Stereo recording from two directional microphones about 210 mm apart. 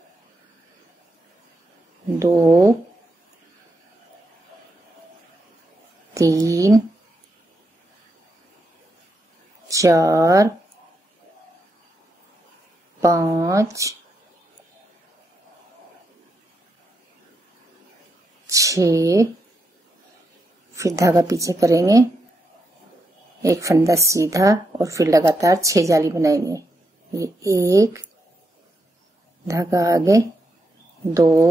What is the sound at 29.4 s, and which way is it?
A woman's voice, 15° right (ahead or behind).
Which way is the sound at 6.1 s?
15° right (ahead or behind).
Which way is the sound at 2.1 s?
15° right (ahead or behind).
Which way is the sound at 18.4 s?
15° right (ahead or behind).